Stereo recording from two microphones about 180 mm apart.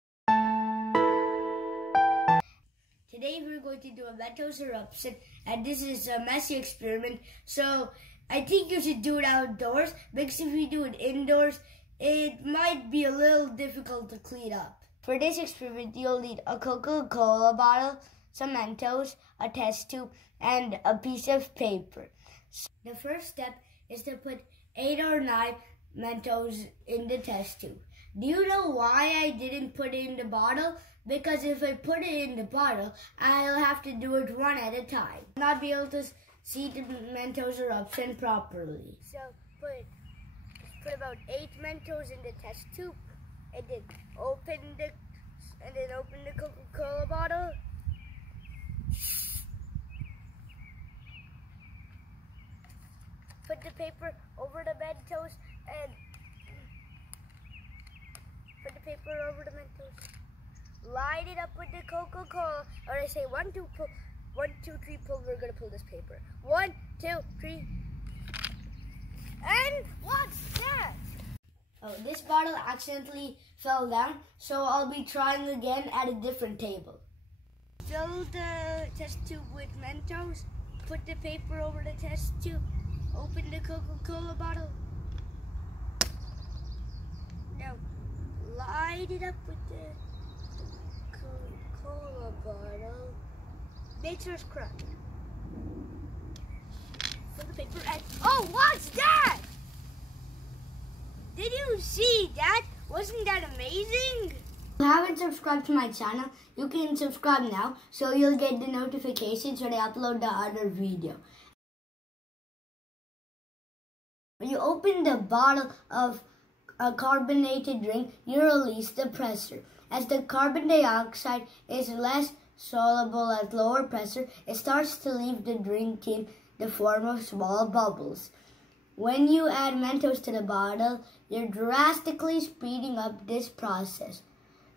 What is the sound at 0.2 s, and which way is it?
Music, centre (ahead or behind).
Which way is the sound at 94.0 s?
Centre (ahead or behind).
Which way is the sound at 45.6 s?
5° right (ahead or behind).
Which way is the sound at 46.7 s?
10° right (ahead or behind).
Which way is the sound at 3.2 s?
50° right (ahead or behind).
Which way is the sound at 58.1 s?
10° right (ahead or behind).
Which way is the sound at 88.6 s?
5° right (ahead or behind).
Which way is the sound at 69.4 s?
5° left (ahead or behind).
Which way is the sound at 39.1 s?
10° right (ahead or behind).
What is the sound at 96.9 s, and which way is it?
A child's voice, centre (ahead or behind).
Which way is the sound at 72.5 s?
25° right (ahead or behind).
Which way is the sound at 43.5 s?
5° right (ahead or behind).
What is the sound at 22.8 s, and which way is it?
A woman's voice, 45° right (ahead or behind).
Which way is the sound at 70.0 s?
20° left (ahead or behind).